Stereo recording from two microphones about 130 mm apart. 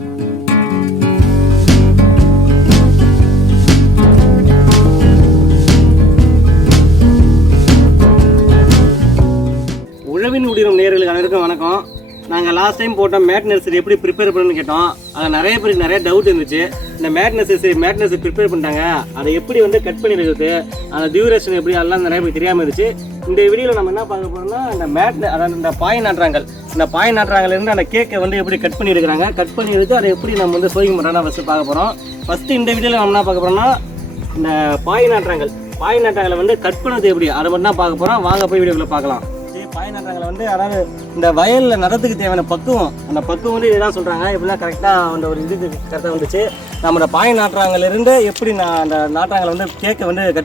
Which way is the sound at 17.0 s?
10° right (ahead or behind).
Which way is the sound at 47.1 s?
45° left (ahead or behind).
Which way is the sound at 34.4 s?
10° right (ahead or behind).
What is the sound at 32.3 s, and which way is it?
Speech, 5° right (ahead or behind).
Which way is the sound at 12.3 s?
15° right (ahead or behind).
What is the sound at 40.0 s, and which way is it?
Speech, 25° left (ahead or behind).